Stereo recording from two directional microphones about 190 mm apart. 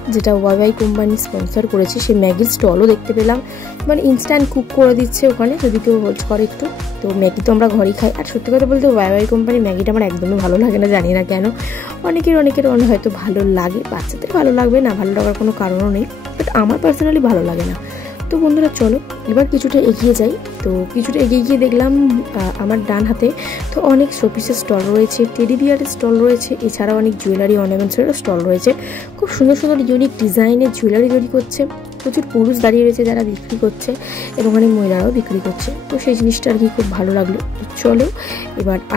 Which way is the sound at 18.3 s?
10° left (ahead or behind).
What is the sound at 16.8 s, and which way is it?
Speech, 10° left (ahead or behind).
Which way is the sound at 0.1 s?
15° left (ahead or behind).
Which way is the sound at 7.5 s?
15° left (ahead or behind).